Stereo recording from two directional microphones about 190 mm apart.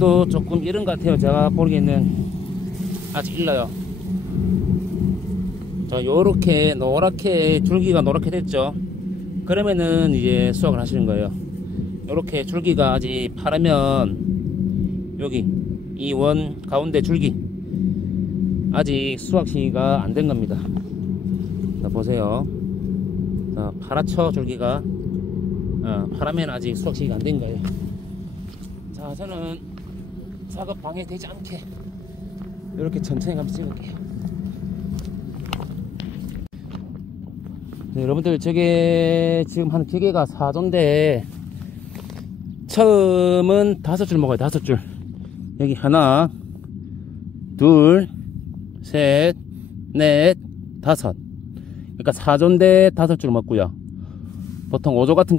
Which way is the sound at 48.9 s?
5° right (ahead or behind).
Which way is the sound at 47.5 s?
15° left (ahead or behind).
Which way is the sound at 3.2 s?
15° right (ahead or behind).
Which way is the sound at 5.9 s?
15° right (ahead or behind).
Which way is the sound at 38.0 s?
5° left (ahead or behind).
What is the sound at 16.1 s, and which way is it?
Speech, 5° right (ahead or behind).